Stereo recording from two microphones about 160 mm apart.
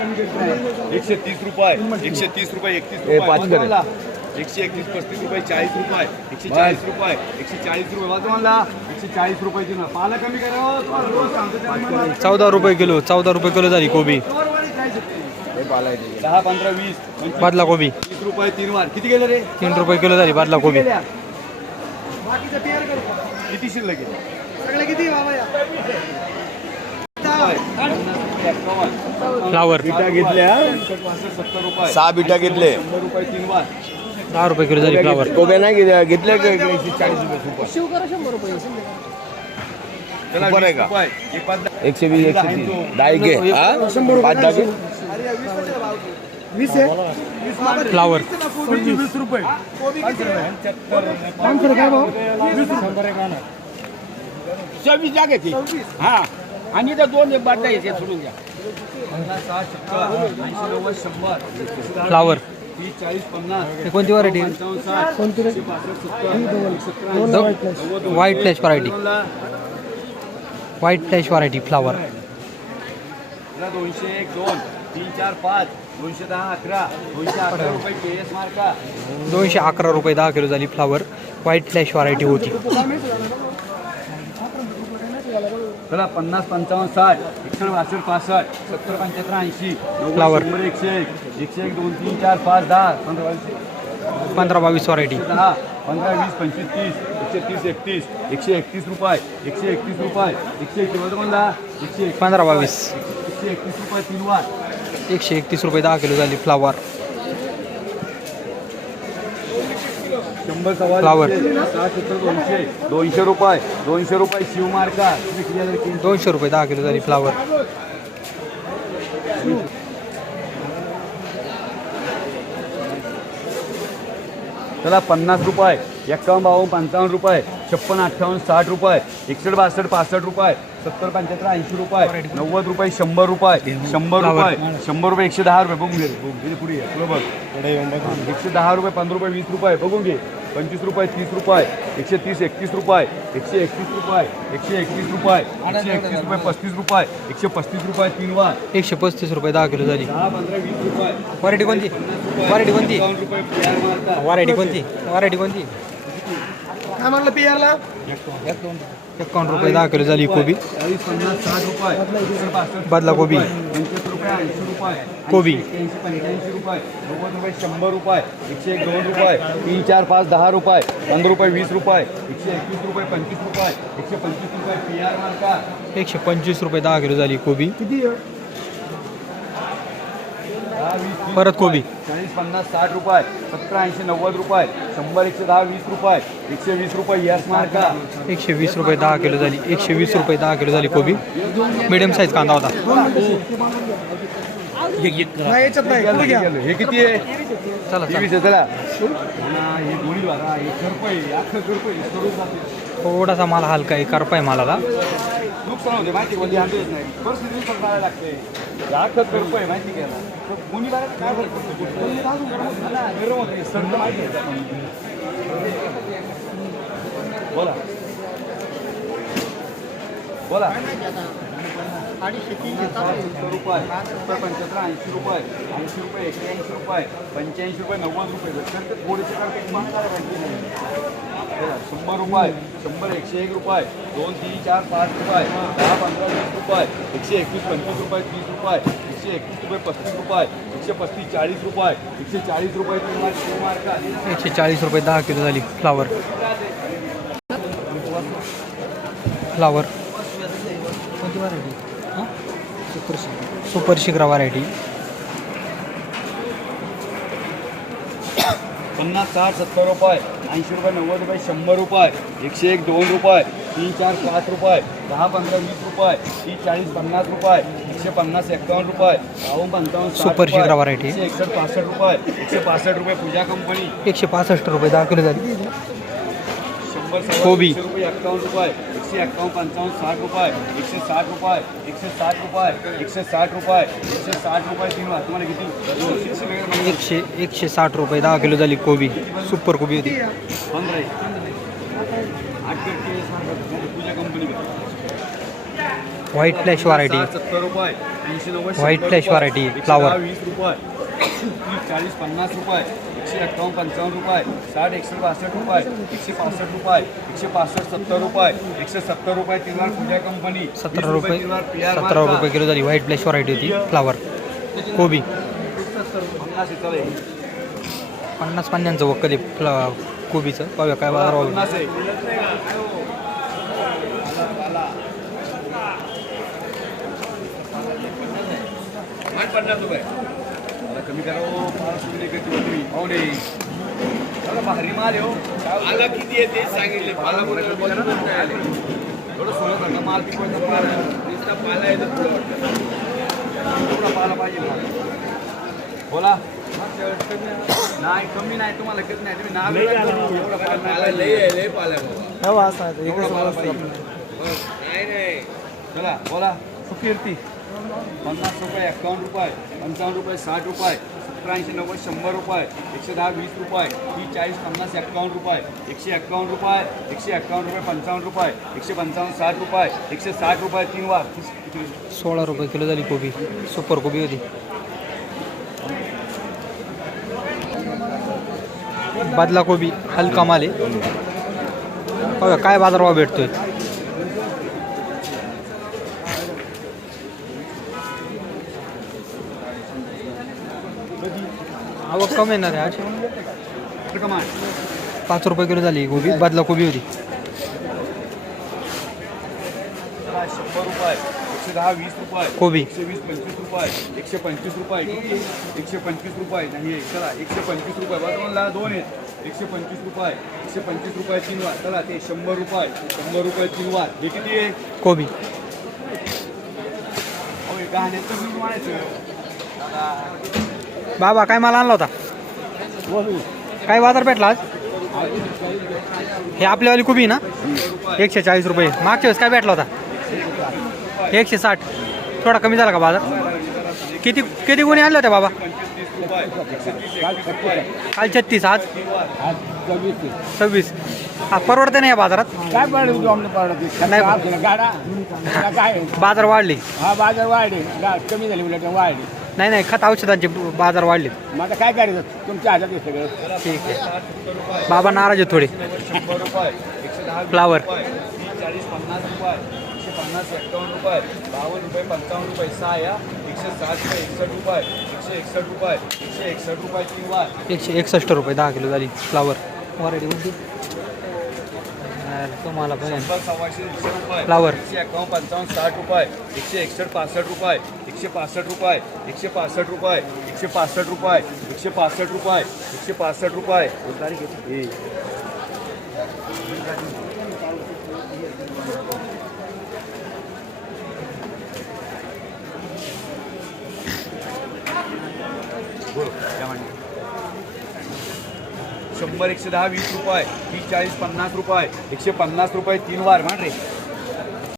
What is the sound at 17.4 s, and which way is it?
Speech, 15° right (ahead or behind).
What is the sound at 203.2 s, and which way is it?
Speech, 5° right (ahead or behind).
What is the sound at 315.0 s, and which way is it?
Speech, 10° left (ahead or behind).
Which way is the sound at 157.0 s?
35° left (ahead or behind).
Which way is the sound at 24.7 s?
60° left (ahead or behind).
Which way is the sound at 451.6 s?
25° right (ahead or behind).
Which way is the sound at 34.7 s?
35° right (ahead or behind).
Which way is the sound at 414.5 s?
15° right (ahead or behind).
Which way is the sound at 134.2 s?
Centre (ahead or behind).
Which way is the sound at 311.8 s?
10° right (ahead or behind).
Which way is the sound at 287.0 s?
5° right (ahead or behind).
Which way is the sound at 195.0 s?
90° right.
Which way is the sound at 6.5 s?
90° right.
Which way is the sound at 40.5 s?
90° right.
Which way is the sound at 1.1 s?
60° right (ahead or behind).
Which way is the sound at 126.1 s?
5° right (ahead or behind).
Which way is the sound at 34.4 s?
20° right (ahead or behind).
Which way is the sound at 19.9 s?
15° right (ahead or behind).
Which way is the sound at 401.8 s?
20° right (ahead or behind).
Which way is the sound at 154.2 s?
Centre (ahead or behind).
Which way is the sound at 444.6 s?
30° right (ahead or behind).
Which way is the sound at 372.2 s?
20° right (ahead or behind).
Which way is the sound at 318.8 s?
15° right (ahead or behind).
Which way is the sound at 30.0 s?
80° right.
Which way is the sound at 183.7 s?
35° right (ahead or behind).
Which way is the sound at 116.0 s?
10° right (ahead or behind).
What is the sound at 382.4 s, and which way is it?
A man's voice, centre (ahead or behind).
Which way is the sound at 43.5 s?
75° right (ahead or behind).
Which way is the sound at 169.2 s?
70° right (ahead or behind).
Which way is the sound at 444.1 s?
5° right (ahead or behind).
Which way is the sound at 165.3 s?
5° left (ahead or behind).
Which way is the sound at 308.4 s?
25° right (ahead or behind).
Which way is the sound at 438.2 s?
10° right (ahead or behind).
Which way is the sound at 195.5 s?
50° left (ahead or behind).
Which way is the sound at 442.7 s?
25° right (ahead or behind).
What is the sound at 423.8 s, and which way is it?
Speech, 15° right (ahead or behind).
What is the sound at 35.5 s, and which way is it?
A man's voice, 65° right (ahead or behind).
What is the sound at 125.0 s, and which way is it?
Speech, 15° left (ahead or behind).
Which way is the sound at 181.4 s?
30° right (ahead or behind).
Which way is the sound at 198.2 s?
85° right.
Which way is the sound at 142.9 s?
5° left (ahead or behind).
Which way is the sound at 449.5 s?
5° right (ahead or behind).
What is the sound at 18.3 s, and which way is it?
A man's voice, 40° right (ahead or behind).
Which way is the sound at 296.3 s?
10° right (ahead or behind).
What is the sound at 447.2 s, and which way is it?
Speech, 25° right (ahead or behind).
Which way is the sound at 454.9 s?
10° right (ahead or behind).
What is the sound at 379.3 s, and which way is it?
A man's voice, 5° right (ahead or behind).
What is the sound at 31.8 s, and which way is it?
Speech, 40° right (ahead or behind).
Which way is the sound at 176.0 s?
Centre (ahead or behind).